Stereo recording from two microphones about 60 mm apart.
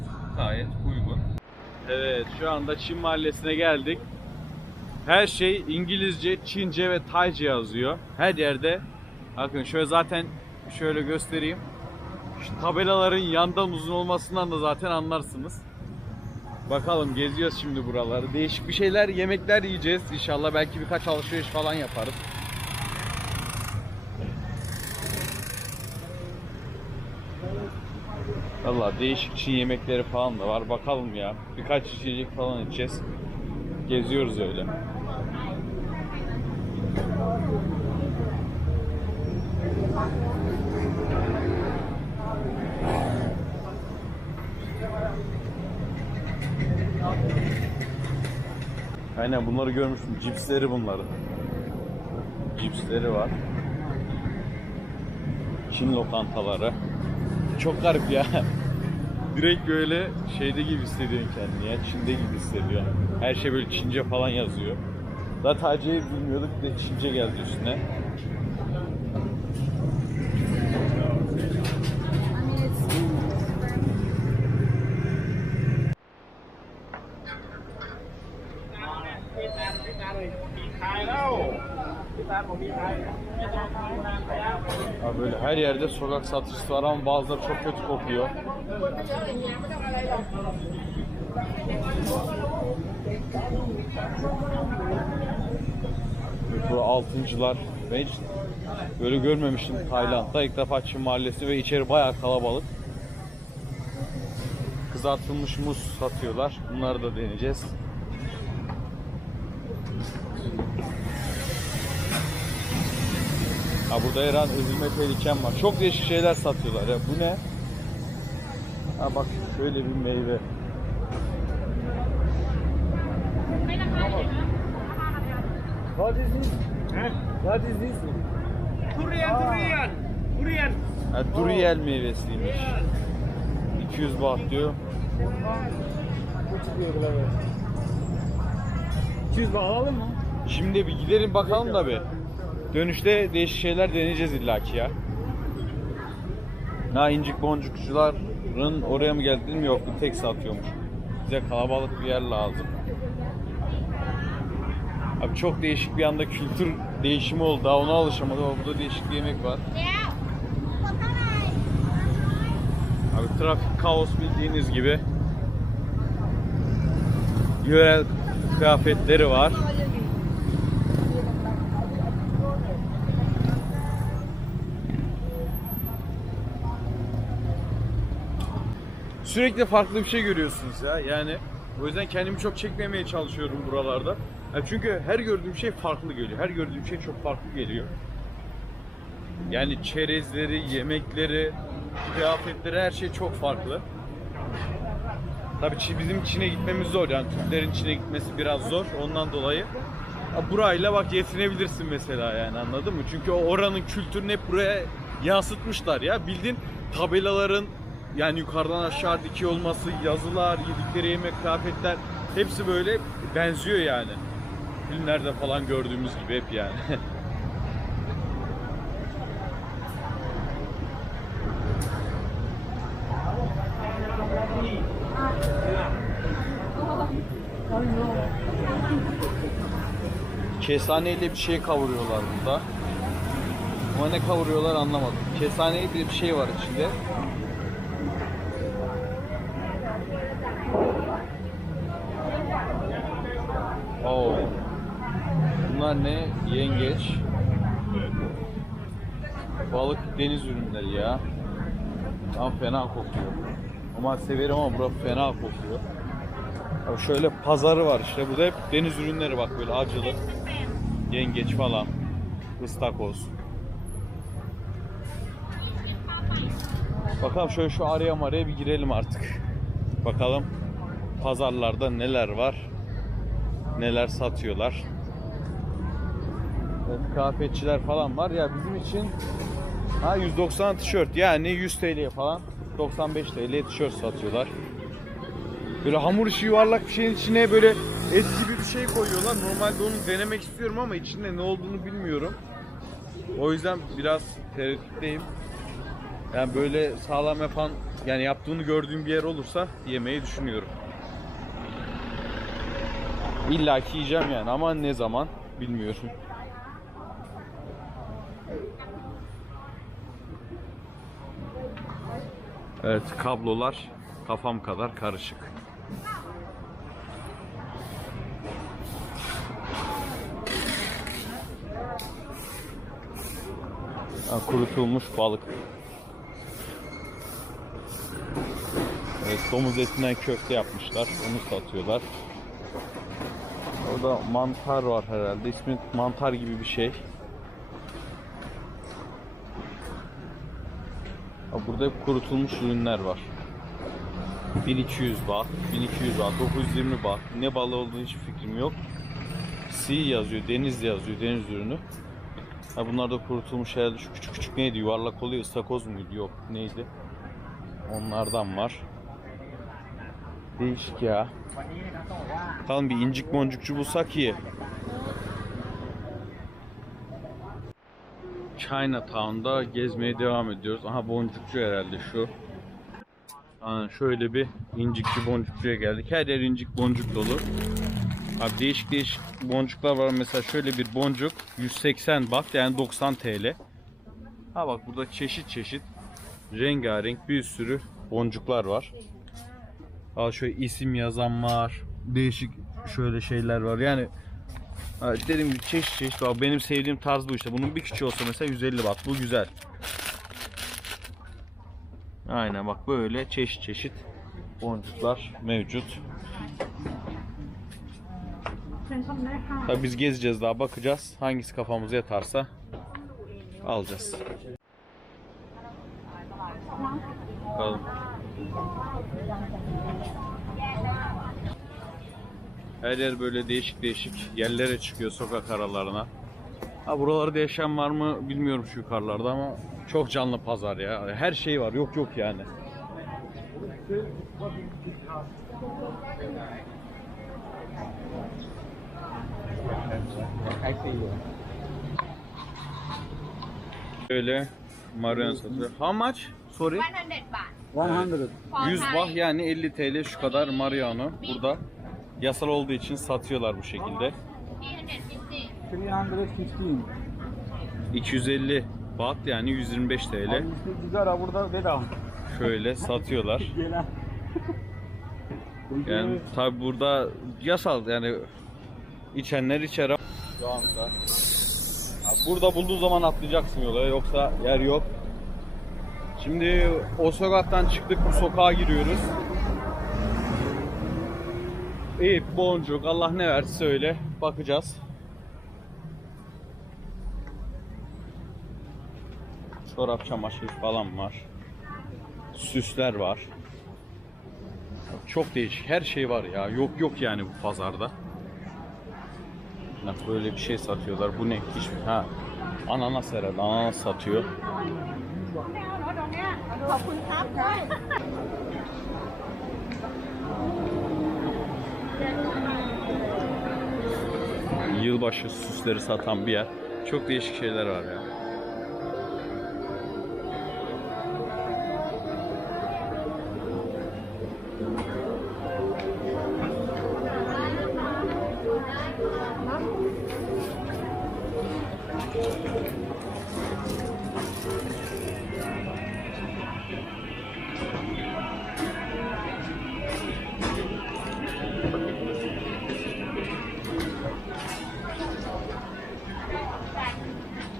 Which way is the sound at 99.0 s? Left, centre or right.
Left.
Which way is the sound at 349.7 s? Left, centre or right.
Centre.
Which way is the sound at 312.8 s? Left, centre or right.
Centre.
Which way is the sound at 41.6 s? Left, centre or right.
Centre.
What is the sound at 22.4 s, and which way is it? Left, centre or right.
Vehicle, right.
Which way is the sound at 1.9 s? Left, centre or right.
Centre.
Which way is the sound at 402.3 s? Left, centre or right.
Centre.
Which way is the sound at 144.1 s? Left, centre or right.
Centre.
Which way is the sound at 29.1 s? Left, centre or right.
Centre.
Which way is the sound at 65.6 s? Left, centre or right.
Left.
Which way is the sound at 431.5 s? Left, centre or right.
Left.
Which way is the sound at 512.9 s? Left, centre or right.
Centre.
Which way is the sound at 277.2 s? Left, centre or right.
Centre.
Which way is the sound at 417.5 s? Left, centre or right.
Centre.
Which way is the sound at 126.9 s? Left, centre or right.
Left.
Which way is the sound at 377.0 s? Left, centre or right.
Left.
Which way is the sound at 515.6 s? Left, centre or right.
Left.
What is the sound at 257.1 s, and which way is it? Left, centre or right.
Speech, left.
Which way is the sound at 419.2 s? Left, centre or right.
Centre.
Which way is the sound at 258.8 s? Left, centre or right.
Centre.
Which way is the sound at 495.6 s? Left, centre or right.
Centre.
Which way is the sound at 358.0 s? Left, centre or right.
Right.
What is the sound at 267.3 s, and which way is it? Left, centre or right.
Speech, centre.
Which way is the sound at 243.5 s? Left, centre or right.
Centre.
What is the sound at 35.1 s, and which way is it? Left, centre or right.
Vehicle, centre.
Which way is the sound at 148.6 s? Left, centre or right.
Left.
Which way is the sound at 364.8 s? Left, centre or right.
Right.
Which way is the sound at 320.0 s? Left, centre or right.
Centre.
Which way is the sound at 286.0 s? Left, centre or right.
Centre.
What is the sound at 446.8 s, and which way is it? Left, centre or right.
A woman's voice, centre.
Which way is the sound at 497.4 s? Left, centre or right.
Centre.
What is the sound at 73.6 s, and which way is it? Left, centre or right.
Vehicle, right.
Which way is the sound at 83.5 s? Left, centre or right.
Centre.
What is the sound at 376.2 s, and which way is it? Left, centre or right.
Speech, centre.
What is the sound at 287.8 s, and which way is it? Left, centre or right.
Vehicle, left.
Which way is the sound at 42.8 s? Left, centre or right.
Right.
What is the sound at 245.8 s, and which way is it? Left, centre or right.
Vehicle, centre.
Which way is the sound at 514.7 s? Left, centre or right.
Left.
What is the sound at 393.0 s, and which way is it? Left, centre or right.
Speech, centre.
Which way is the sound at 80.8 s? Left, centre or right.
Centre.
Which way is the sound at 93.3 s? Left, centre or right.
Left.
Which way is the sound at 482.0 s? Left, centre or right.
Left.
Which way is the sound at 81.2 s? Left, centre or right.
Centre.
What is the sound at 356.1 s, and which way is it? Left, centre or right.
Speech, right.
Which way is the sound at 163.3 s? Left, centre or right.
Centre.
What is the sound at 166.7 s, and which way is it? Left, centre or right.
Vehicle, right.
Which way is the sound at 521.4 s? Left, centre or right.
Left.